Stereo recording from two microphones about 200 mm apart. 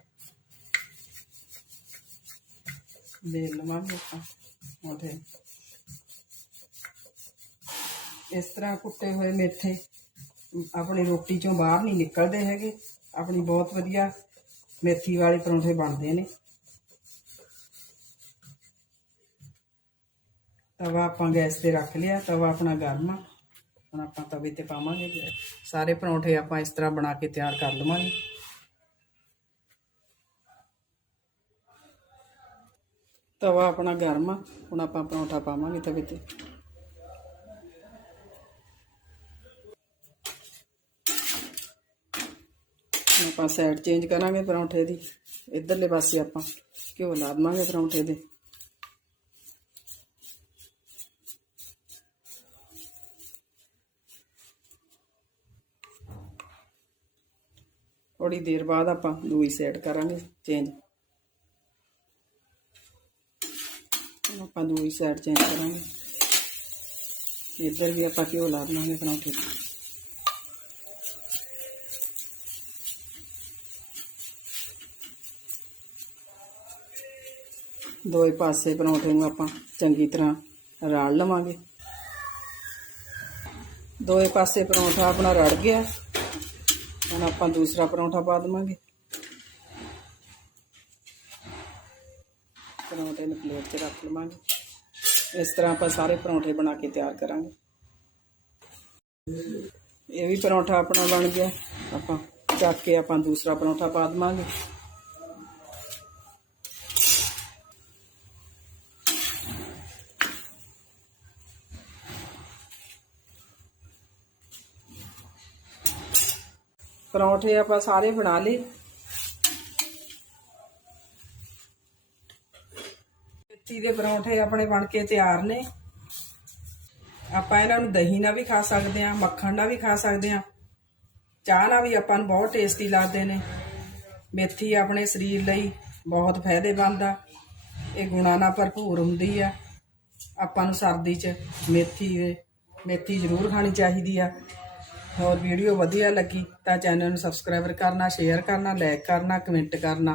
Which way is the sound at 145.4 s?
10° left (ahead or behind).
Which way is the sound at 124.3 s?
35° left (ahead or behind).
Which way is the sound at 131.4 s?
40° left (ahead or behind).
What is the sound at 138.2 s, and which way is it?
Speech, 45° left (ahead or behind).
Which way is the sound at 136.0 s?
40° left (ahead or behind).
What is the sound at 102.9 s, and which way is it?
Speech, 25° right (ahead or behind).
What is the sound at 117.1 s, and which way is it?
A woman's voice, 30° right (ahead or behind).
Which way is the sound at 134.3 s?
35° left (ahead or behind).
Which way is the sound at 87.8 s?
25° right (ahead or behind).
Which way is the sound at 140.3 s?
45° left (ahead or behind).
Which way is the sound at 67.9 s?
10° right (ahead or behind).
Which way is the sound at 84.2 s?
30° right (ahead or behind).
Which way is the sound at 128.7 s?
35° left (ahead or behind).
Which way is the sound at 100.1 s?
30° right (ahead or behind).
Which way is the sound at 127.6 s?
35° left (ahead or behind).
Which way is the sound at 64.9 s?
25° right (ahead or behind).